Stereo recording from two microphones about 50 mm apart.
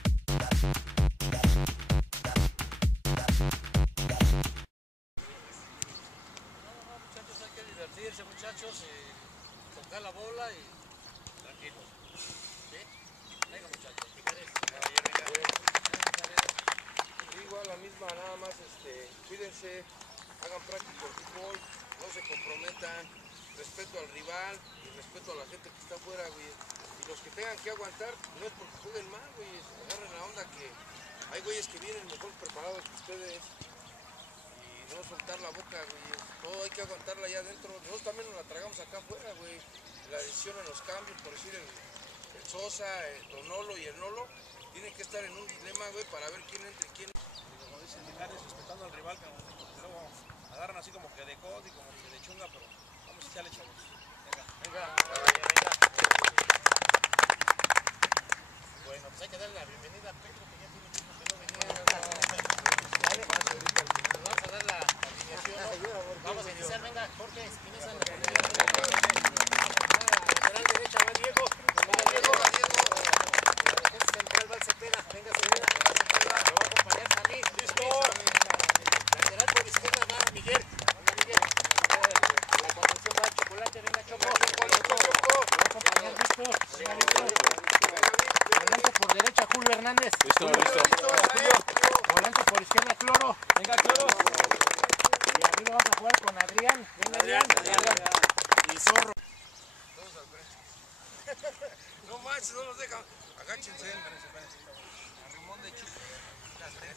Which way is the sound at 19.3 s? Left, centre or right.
Centre.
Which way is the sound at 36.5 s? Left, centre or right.
Right.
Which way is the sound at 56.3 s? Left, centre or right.
Centre.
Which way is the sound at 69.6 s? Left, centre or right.
Centre.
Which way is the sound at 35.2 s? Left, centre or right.
Right.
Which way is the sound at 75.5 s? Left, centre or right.
Centre.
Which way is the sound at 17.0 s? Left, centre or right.
Centre.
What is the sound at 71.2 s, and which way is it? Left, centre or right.
Speech, left.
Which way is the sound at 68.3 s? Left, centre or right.
Centre.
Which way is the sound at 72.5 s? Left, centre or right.
Centre.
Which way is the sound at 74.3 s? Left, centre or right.
Right.